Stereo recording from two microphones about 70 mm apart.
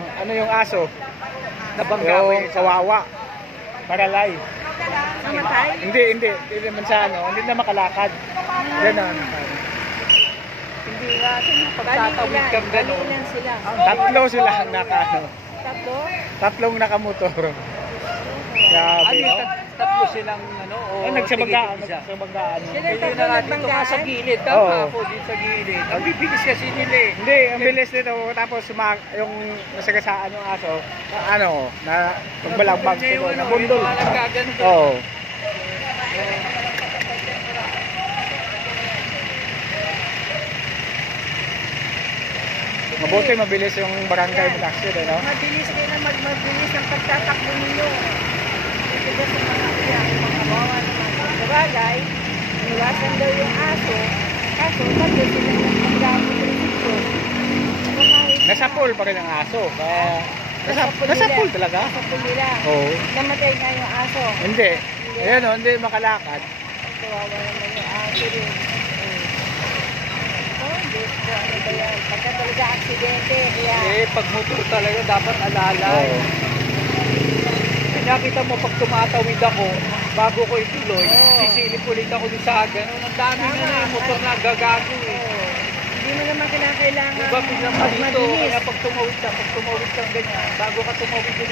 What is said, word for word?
Ano yung aso? Nabangga yung kawawa. Paralay. Namatay? Hindi, hindi. Hindi naman sa ano. Hindi na makalakad. Ganon. Hindi natin yung pagtatawid kang ganon. Tatlo sila ang naka-ano. Tatlo? Tatlong nakamotor. Grabe. Tatlo silang ano. Oh, nagsabanggaan. Nagsabanggaan. Sila tatlo nagbanggaan? Sa gilid. Tama po din sa gilid. Ang bibilis kasi nila eh. Hindi, ang bilis nito. Tapos yung nasagasaan yung aso. Ano, na pagbalagbag sila. Nabundol. Oo. Mabuti mabilis yung barangay Bulaxio, no? Mabilis din na magmabilis ang pagtatakbo ninyo. Ito sa mga kaya, mga kawawa naman. Sa bagay, iwasan daw yung aso, kaso tatlo sila ng gamit dito. Nasa pool pa rin ang aso. Kaya, nasa, nasa pool talaga? Nasa pool nila. Oo. Namatay nga yung aso. Hindi. Ayan o, hindi makalakad. Kawawa naman yung aso rin. Ano ba yan? Pagka talaga aksidente, kaya... Eh, pag motor talaga dapat alalay. Oh. Eh, nakita mo pag tumatawid ako, bago ko ituloy, oh. sisilip ulit ako doon sa agad. Ang dami na na yung motor na gagago eh. Oh. Hindi mo naman kailangan... Diba, pinapalito, kaya pag tumawid ka, pag tumawid kang ganyan, bago ka tumawid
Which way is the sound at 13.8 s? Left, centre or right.
Right.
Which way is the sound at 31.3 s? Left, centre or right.
Right.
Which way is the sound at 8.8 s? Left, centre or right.
Right.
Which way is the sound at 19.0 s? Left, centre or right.
Right.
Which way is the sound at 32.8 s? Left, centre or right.
Right.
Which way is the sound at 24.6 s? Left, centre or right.
Right.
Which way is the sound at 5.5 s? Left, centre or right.
Right.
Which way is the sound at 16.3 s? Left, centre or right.
Right.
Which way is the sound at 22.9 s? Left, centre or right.
Right.